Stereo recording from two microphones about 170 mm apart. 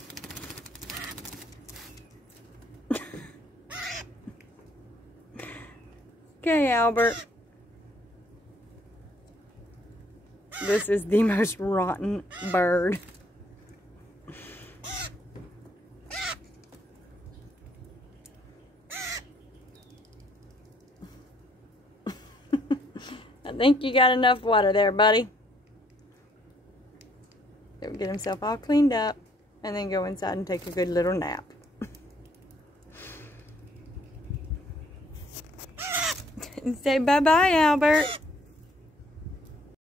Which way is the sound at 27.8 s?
25° left (ahead or behind).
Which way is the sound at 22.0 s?
25° left (ahead or behind).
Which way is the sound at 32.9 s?
15° left (ahead or behind).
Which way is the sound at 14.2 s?
10° left (ahead or behind).